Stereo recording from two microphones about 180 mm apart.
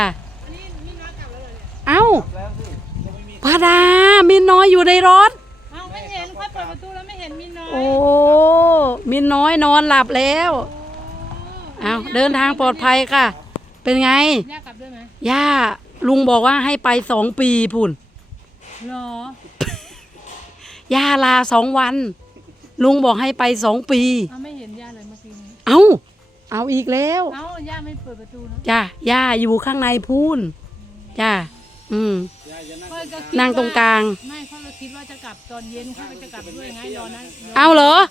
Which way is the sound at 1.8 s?
10° right (ahead or behind).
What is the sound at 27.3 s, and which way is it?
Speech, 5° left (ahead or behind).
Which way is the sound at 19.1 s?
5° left (ahead or behind).